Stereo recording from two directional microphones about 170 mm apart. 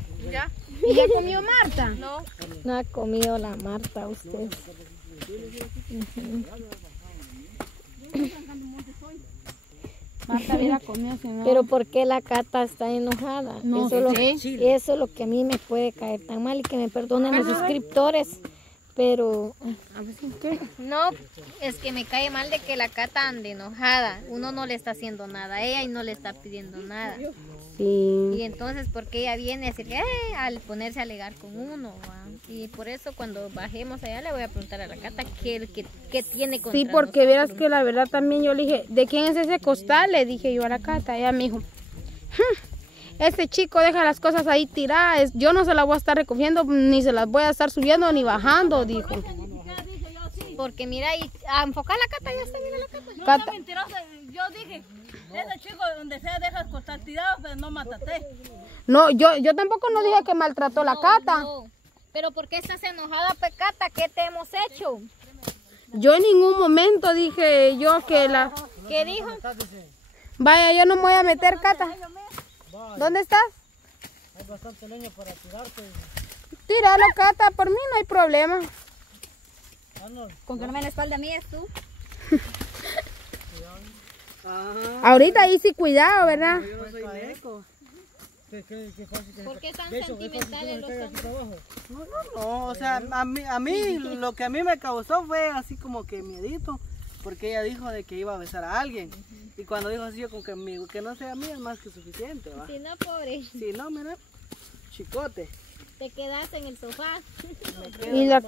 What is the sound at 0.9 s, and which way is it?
Speech, 45° right (ahead or behind).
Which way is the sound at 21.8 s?
5° left (ahead or behind).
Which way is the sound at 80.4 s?
25° left (ahead or behind).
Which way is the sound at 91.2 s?
70° left (ahead or behind).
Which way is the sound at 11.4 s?
Centre (ahead or behind).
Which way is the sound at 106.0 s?
35° left (ahead or behind).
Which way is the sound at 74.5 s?
30° left (ahead or behind).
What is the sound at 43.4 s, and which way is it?
Speech, centre (ahead or behind).